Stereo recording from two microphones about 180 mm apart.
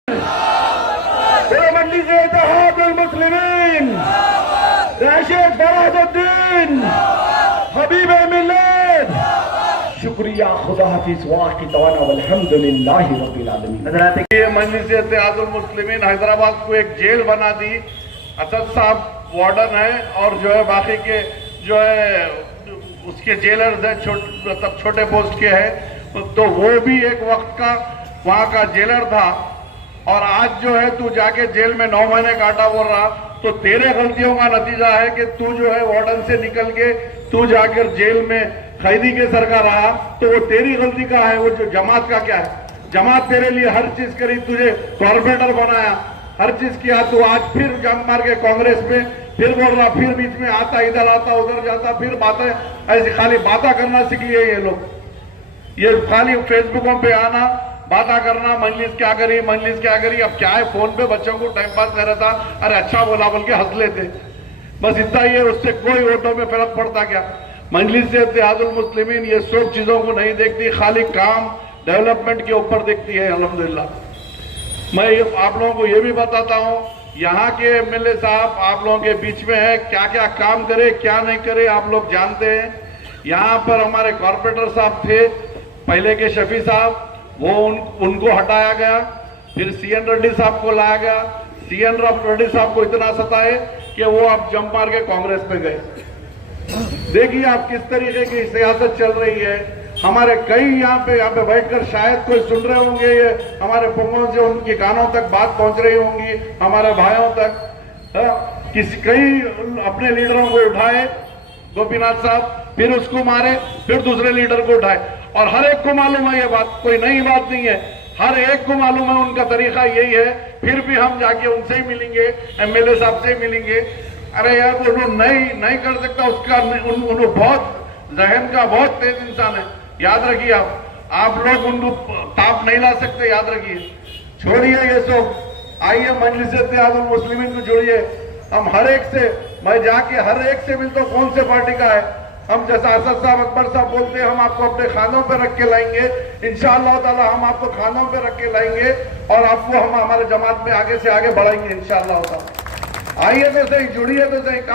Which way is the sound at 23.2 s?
50° left (ahead or behind).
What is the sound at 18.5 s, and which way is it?
A man's voice, 50° left (ahead or behind).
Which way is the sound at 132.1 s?
60° left (ahead or behind).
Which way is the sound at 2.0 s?
45° left (ahead or behind).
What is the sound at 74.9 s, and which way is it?
A man's voice, 50° left (ahead or behind).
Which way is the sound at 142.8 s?
70° left (ahead or behind).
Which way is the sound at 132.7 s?
60° left (ahead or behind).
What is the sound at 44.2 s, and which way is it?
A man's voice, 50° left (ahead or behind).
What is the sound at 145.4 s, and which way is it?
A man's voice, 55° left (ahead or behind).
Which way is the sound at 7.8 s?
45° left (ahead or behind).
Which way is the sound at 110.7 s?
50° left (ahead or behind).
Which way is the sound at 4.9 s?
45° left (ahead or behind).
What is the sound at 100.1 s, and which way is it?
A man's voice, 50° left (ahead or behind).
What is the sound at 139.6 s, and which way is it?
A man's voice, 50° left (ahead or behind).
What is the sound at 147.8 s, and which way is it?
A man's voice, 55° left (ahead or behind).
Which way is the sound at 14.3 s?
50° left (ahead or behind).